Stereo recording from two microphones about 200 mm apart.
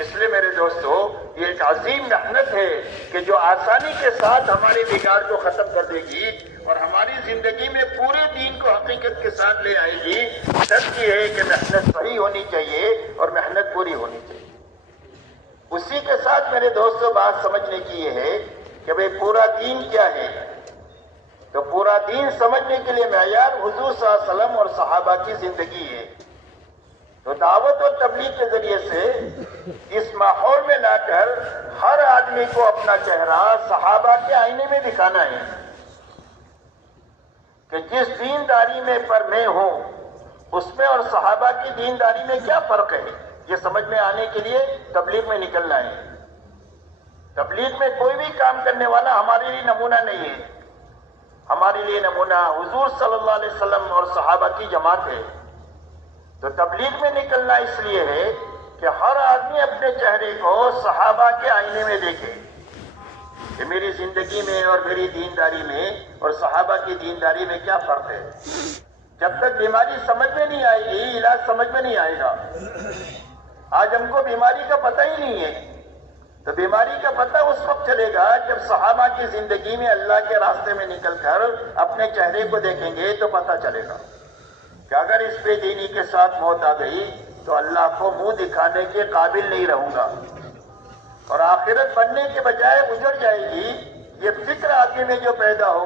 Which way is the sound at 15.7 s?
20° right (ahead or behind).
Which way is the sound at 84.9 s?
20° right (ahead or behind).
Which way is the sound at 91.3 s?
20° right (ahead or behind).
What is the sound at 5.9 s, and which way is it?
A man's voice, 55° left (ahead or behind).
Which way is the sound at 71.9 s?
15° right (ahead or behind).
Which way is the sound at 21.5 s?
15° right (ahead or behind).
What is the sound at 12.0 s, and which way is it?
A man's voice, 25° right (ahead or behind).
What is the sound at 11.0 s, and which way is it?
Speech, centre (ahead or behind).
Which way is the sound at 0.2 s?
10° right (ahead or behind).